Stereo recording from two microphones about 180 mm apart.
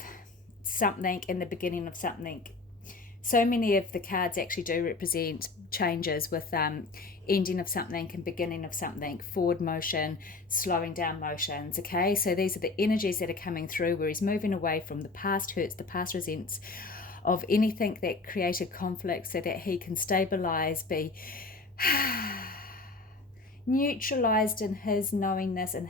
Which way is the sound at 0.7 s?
50° left (ahead or behind).